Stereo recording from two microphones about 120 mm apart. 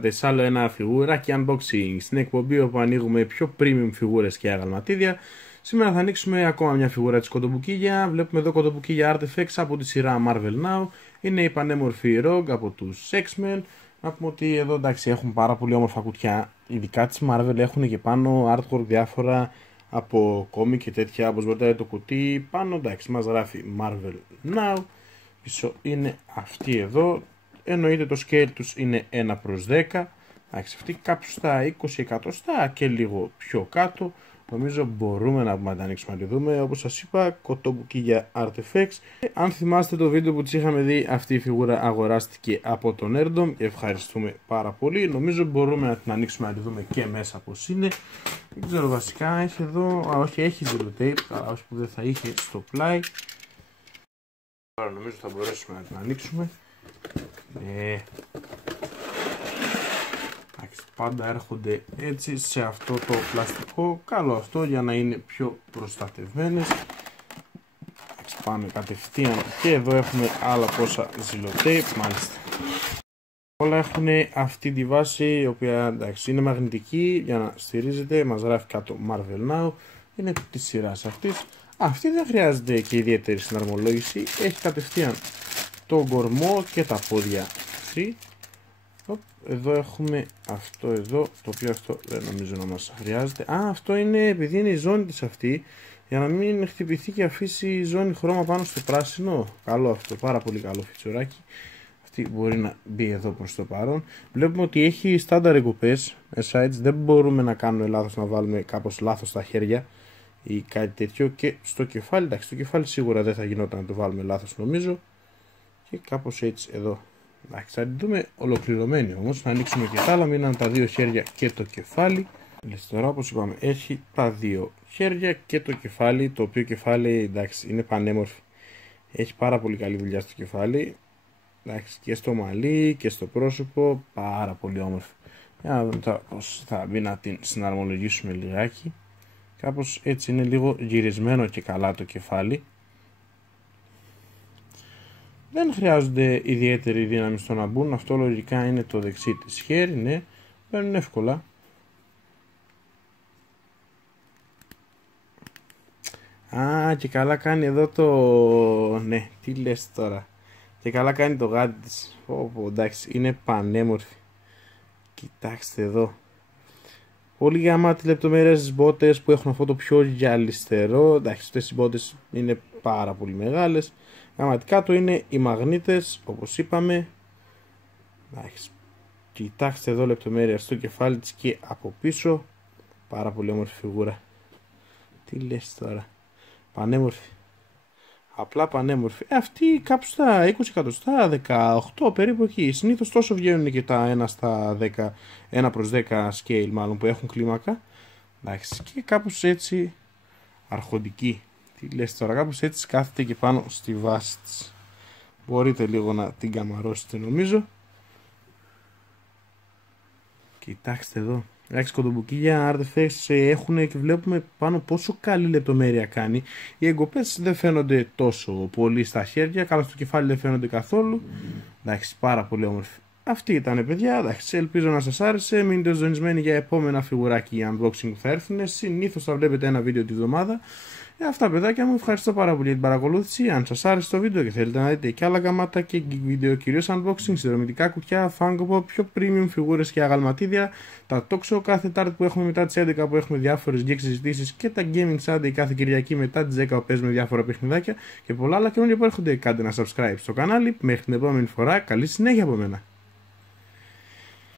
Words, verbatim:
Σε άλλο ένα φιγουράκι unboxing. Στην εκπομπή όπου ανοίγουμε πιο premium φιγούρες και αγαλματίδια, σήμερα θα ανοίξουμε ακόμα μια φιγούρα της κοντομπουκίγια. Βλέπουμε εδώ κοντομπουκίγια Artifacts από τη σειρά Marvel Now. Είναι η πανέμορφη Rogue από τους X-Men. Να πούμε ότι εδώ εντάξει έχουν πάρα πολύ όμορφα κουτιά. Ειδικά της Marvel έχουν και πάνω artwork διάφορα από κόμικ και τέτοια. Όπως μπορείτε να δείτε το κουτί πάνω, εντάξει, μας γράφει Marvel Now. Πίσω είναι αυτή εδώ. Εννοείται το scale τους είναι ένα προς δέκα. Εντάξει, αυτή κάπου στα είκοσι εκατοστά και λίγο πιο κάτω. Νομίζω μπορούμε να πούμε, να τα ανοίξουμε να τη δούμε. Όπως σας είπα, κοντομπουκίγια Artifacts. Αν θυμάστε το βίντεο που τις είχαμε δει, αυτή η φιγούρα αγοράστηκε από τον Nerdom και ευχαριστούμε πάρα πολύ. Νομίζω μπορούμε να την ανοίξουμε να τη δούμε και μέσα πως είναι. Δεν ξέρω βασικά, έχει εδώ, α, όχι, έχει zero tape, αλλά όχι που δεν θα είχε στο πλάι. Τώρα νομίζω θα μπορέσουμε να την ανοίξουμε. Ε, πάντα έρχονται έτσι σε αυτό το πλαστικό. Καλό αυτό για να είναι πιο προστατευμένες. Πάμε κατευθείαν και εδώ έχουμε άλλα πόσα ζηλοτέιπ. Μάλιστα όλα έχουν αυτή τη βάση η οποία εντάξει, είναι μαγνητική για να στηρίζεται. Μας γράφει κάτω Marvel Now. Είναι τη σειρά αυτής. Αυτή δεν χρειάζεται και ιδιαίτερη συναρμολόγηση. Έχει κατευθείαν το κορμό και τα πόδια free. Εδώ έχουμε αυτό εδώ, το οποίο αυτό δεν νομίζω να μας χρειάζεται. Α, αυτό είναι επειδή είναι η ζώνη της αυτή, για να μην χτυπηθεί και αφήσει η ζώνη χρώμα πάνω στο πράσινο. Καλό αυτό, πάρα πολύ καλό φιτσουράκι. Αυτή μπορεί να μπει εδώ προς το παρόν. Βλέπουμε ότι έχει στάνταρ εγκοπές,esides, δεν μπορούμε να κάνουμε λάθος, να βάλουμε κάπως λάθος τα χέρια ή κάτι τέτοιο. Και στο κεφάλι, εντάξει, στο κεφάλι σίγουρα δεν θα γινόταν να το βάλουμε λάθος νομίζω. Και κάπως έτσι εδώ. Εντάξει, θα την δούμε ολοκληρωμένη όμως, να ανοίξουμε και τα άλλα, μείναν τα δύο χέρια και το κεφάλι. Τώρα όπως είπαμε έχει τα δύο χέρια και το κεφάλι, το οποίο κεφάλι εντάξει είναι πανέμορφη. Έχει πάρα πολύ καλή δουλειά στο κεφάλι, εντάξει, και στο μαλλί και στο πρόσωπο, πάρα πολύ όμορφη. Για να δούμε τώρα πώς θα μπει να την συναρμολογήσουμε λιγάκι. Κάπως έτσι είναι λίγο γυρισμένο και καλά το κεφάλι. Δεν χρειάζονται ιδιαίτερη δύναμη στο να μπουν, αυτό λογικά είναι το δεξί της χέρι, ναι, μπαίνουν εύκολα. Α, και καλά κάνει εδώ το... ναι, τι λες τώρα. Και καλά κάνει το γάντι της. Ω, εντάξει, είναι πανέμορφη. Κοιτάξτε εδώ. Πολύ γαμάτι λεπτομέρειες στις μπότες που έχουν αυτό το πιο γυαλιστερό. Εντάξει, αυτές οι μπότες είναι πάρα πολύ μεγάλες. Γραμματικά το είναι οι μαγνήτες, όπως είπαμε. Εντάξει, κοιτάξτε εδώ λεπτομέρεια στο κεφάλι της και από πίσω. Πάρα πολύ όμορφη φιγούρα. Τι λες τώρα. Πανέμορφη. Απλά πανέμορφη. Ε, αυτή κάπου στα είκοσι εκατοστά, δεκαοκτώ περίπου εκεί. Συνήθως τόσο βγαίνουν και τα ένα στα δέκα, ένα προς δέκα scale μάλλον που έχουν κλίμακα. Εντάξει, και κάπως έτσι αρχοντική. Τι λες τώρα, κάπως έτσι κάθεται και πάνω στη βάση της. Μπορείτε λίγο να την καμαρώσετε νομίζω. Κοιτάξτε εδώ. Εντάξει, κοντομπουκίγια Artifacts έχουν και βλέπουμε πάνω πόσο καλή λεπτομέρεια κάνει. Οι εγκοπές δεν φαίνονται τόσο πολύ στα χέρια, καλά στο κεφάλι δεν φαίνονται καθόλου. Εντάξει, πάρα πολύ όμορφη. Αυτή ήταν παιδιά, εντάξει, ελπίζω να σας άρεσε. Μείνετε συντονισμένοι για επόμενα φιγουράκι unboxing που θα έρθουν. Συνήθως θα βλέπετε ένα βίντεο τη βδομάδα. Ε, αυτά παιδάκια μου, ευχαριστώ πάρα πολύ για την παρακολούθηση. Αν σας άρεσε το βίντεο και θέλετε να δείτε και άλλα γαμάτα και βίντεο, κυρίως unboxing, συνδρομητικά κουτιά, Funko Pop, πιο premium φιγούρες και αγαλματίδια, τα talk show κάθε Τετάρτη που έχουμε μετά τις έντεκα που έχουμε διάφορες geek συζητήσεις και τα gaming Sunday κάθε Κυριακή μετά τις δέκα που παίζουμε διάφορα παιχνιδάκια και πολλά άλλα καινούργια που έρχονται. Κάντε ένα subscribe στο κανάλι. Μέχρι την επόμενη φορά, καλή συνέχεια από μένα.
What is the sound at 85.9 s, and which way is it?
Speech, 15° left (ahead or behind).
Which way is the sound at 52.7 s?
15° left (ahead or behind).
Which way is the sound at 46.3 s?
30° left (ahead or behind).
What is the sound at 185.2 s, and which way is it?
Speech, 10° left (ahead or behind).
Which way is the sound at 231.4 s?
15° left (ahead or behind).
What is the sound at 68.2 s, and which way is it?
Speech, 15° left (ahead or behind).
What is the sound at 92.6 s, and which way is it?
Speech, 15° left (ahead or behind).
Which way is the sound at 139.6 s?
15° left (ahead or behind).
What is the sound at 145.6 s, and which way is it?
Speech, 15° left (ahead or behind).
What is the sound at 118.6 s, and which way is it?
Speech, 35° left (ahead or behind).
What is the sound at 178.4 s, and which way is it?
Speech, 15° left (ahead or behind).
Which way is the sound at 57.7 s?
15° left (ahead or behind).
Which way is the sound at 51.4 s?
40° left (ahead or behind).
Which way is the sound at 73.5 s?
10° left (ahead or behind).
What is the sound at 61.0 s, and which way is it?
Speech, 20° left (ahead or behind).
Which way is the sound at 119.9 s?
35° left (ahead or behind).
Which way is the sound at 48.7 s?
25° left (ahead or behind).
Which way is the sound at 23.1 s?
10° left (ahead or behind).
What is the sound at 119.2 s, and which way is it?
Speech, 55° left (ahead or behind).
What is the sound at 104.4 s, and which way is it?
Speech, 15° left (ahead or behind).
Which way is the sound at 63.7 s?
15° left (ahead or behind).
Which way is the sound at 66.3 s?
20° left (ahead or behind).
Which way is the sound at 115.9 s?
10° left (ahead or behind).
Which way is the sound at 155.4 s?
15° left (ahead or behind).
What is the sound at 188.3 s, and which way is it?
Speech, 10° left (ahead or behind).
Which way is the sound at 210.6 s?
15° left (ahead or behind).